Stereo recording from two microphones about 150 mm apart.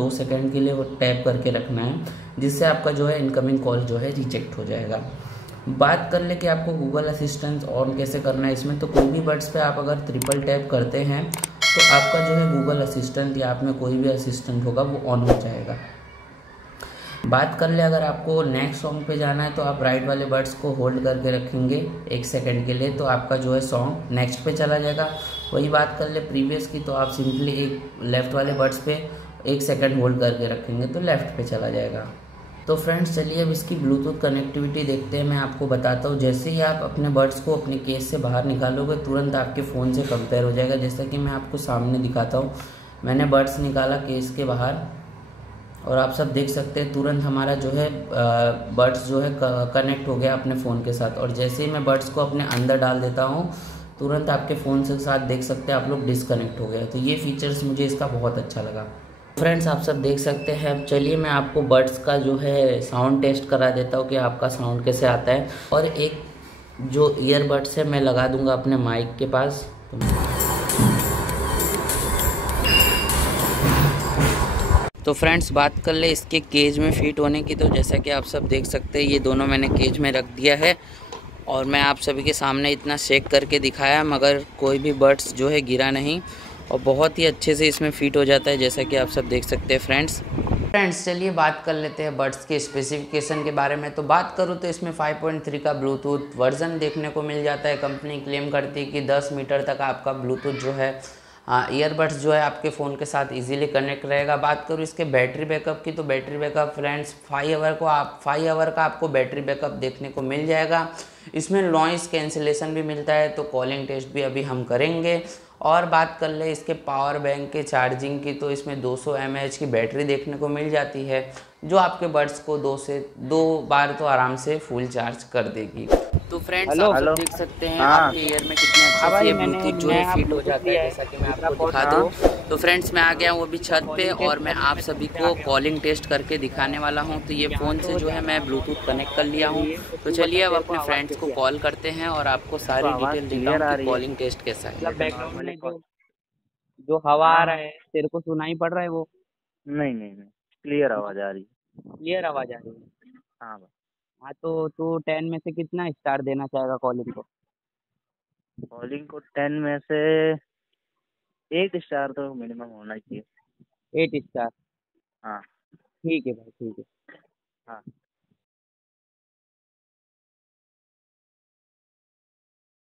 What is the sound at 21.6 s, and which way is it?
Speech, 20° left (ahead or behind).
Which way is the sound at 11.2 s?
Centre (ahead or behind).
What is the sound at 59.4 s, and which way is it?
Speech, centre (ahead or behind).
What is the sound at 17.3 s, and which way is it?
Speech, 20° left (ahead or behind).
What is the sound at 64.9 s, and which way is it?
Speech, 5° left (ahead or behind).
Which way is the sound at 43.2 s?
20° left (ahead or behind).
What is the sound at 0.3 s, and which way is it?
Speech, 20° left (ahead or behind).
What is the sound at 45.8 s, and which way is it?
A man's voice, 25° left (ahead or behind).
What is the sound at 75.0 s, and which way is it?
Speech, centre (ahead or behind).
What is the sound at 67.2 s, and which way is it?
Speech, 15° left (ahead or behind).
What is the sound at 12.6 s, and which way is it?
Speech, 20° left (ahead or behind).